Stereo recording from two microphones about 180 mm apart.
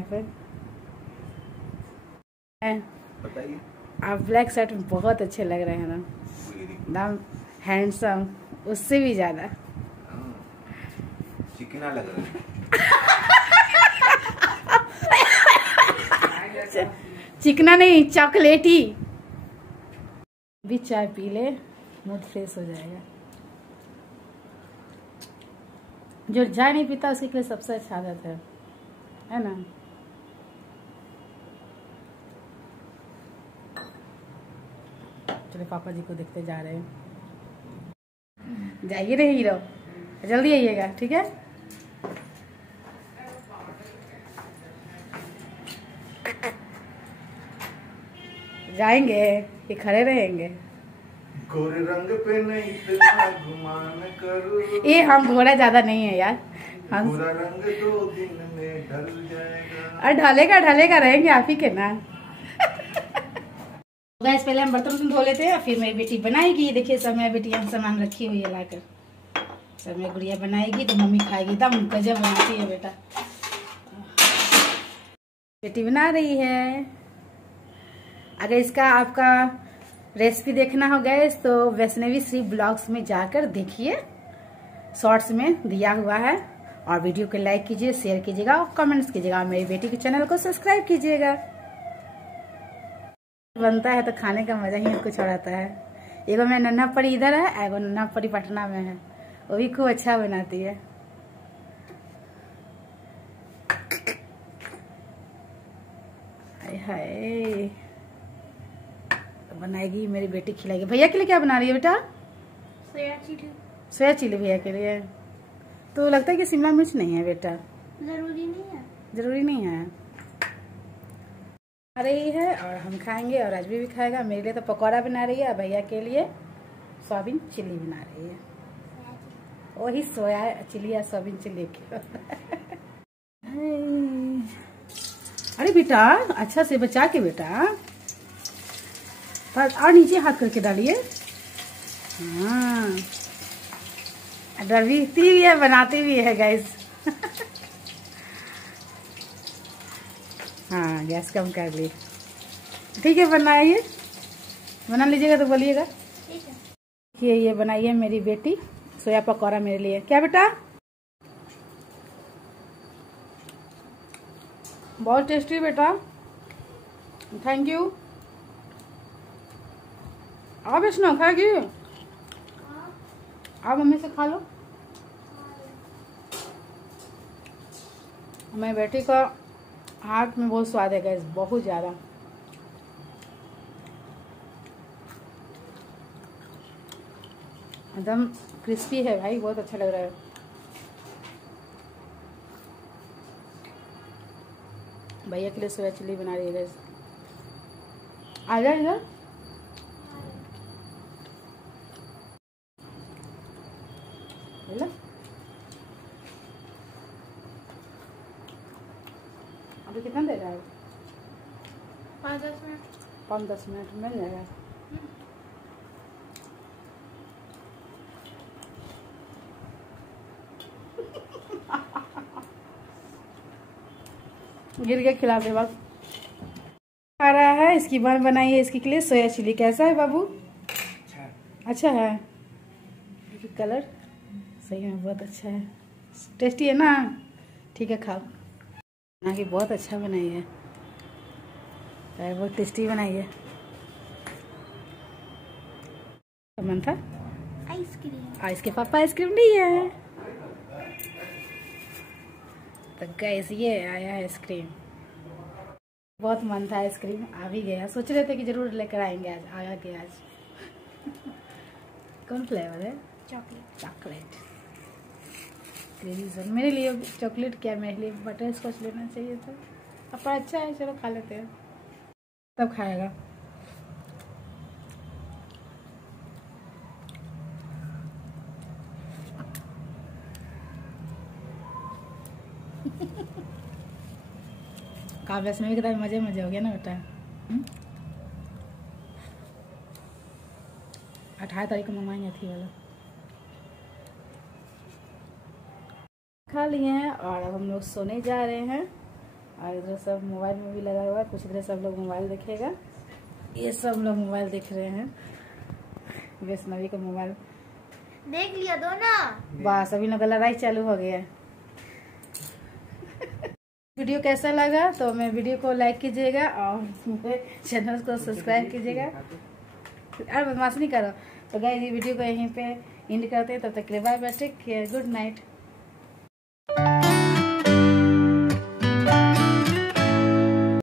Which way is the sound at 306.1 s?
15° left (ahead or behind).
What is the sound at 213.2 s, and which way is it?
Speech, 15° right (ahead or behind).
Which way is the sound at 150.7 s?
15° right (ahead or behind).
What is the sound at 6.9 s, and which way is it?
A woman's voice, centre (ahead or behind).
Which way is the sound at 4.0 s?
Centre (ahead or behind).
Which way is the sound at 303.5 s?
25° right (ahead or behind).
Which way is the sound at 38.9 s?
5° right (ahead or behind).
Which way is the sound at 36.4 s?
10° right (ahead or behind).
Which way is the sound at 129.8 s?
10° right (ahead or behind).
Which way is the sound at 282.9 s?
35° left (ahead or behind).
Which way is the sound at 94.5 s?
10° right (ahead or behind).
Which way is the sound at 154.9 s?
Centre (ahead or behind).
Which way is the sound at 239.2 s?
5° right (ahead or behind).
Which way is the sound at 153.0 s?
10° right (ahead or behind).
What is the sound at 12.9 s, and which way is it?
Chuckle, 25° left (ahead or behind).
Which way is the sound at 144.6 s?
10° right (ahead or behind).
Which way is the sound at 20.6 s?
5° right (ahead or behind).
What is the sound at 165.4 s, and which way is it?
A woman's voice, 5° left (ahead or behind).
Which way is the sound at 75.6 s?
Centre (ahead or behind).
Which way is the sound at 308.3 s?
20° right (ahead or behind).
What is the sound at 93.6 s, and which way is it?
A woman's voice, 10° right (ahead or behind).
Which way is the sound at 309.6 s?
5° left (ahead or behind).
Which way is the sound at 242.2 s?
5° right (ahead or behind).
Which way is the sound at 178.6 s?
Centre (ahead or behind).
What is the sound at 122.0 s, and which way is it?
A woman's voice, 5° left (ahead or behind).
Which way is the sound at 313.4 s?
10° left (ahead or behind).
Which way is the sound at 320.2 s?
5° right (ahead or behind).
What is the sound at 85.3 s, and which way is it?
A woman's voice, 5° right (ahead or behind).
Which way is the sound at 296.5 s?
Centre (ahead or behind).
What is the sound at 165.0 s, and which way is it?
Speech, 5° left (ahead or behind).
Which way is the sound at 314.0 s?
Centre (ahead or behind).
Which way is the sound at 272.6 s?
5° right (ahead or behind).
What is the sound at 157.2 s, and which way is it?
A woman's voice, 10° right (ahead or behind).